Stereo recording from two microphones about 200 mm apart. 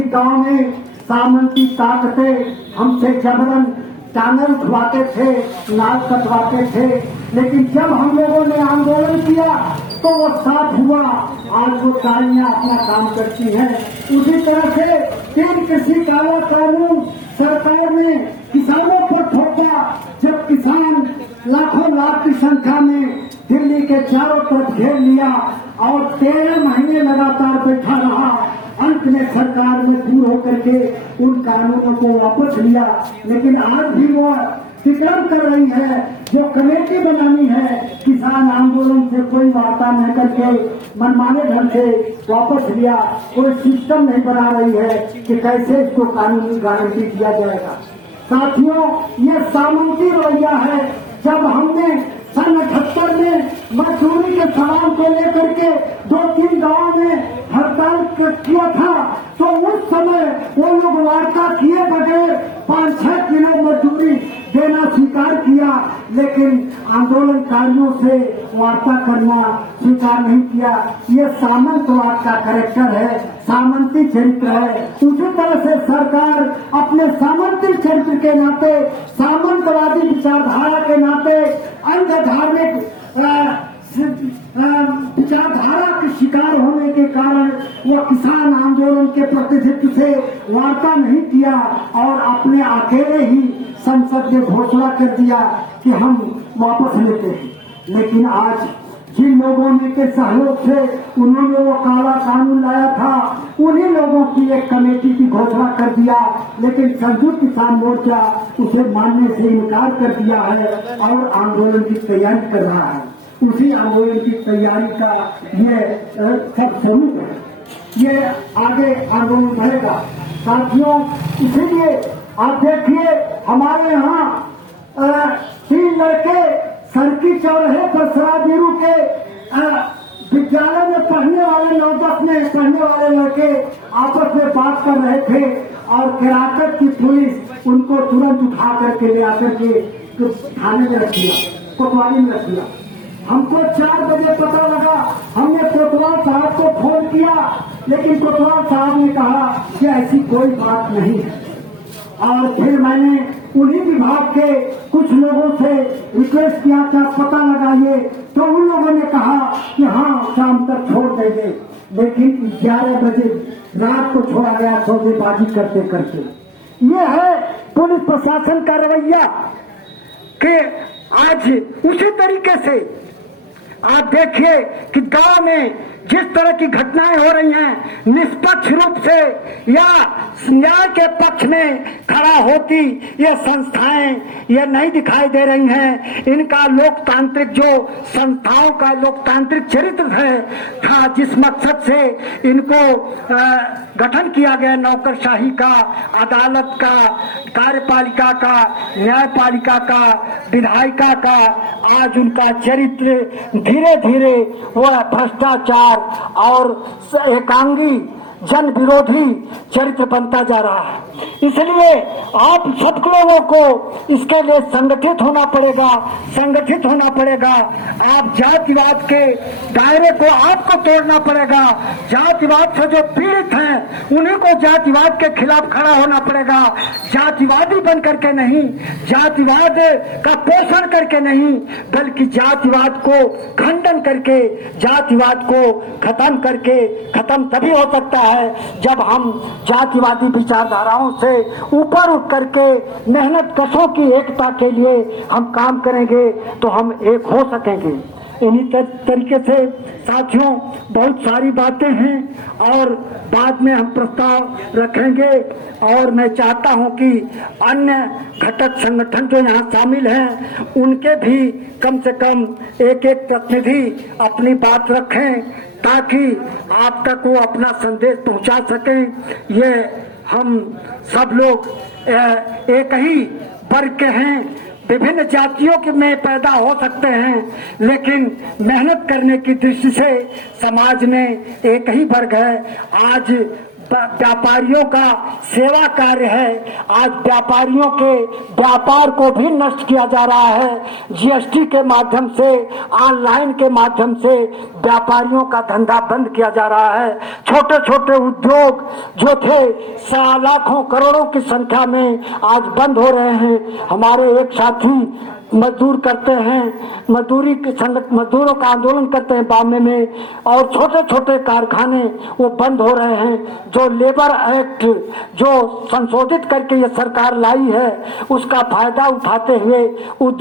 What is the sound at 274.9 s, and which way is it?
A man's voice, 50° right (ahead or behind).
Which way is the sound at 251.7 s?
40° right (ahead or behind).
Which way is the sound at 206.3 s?
25° left (ahead or behind).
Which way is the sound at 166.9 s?
Centre (ahead or behind).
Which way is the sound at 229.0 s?
50° left (ahead or behind).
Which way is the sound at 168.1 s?
35° left (ahead or behind).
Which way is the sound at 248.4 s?
30° right (ahead or behind).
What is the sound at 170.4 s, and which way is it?
A man's voice, 55° left (ahead or behind).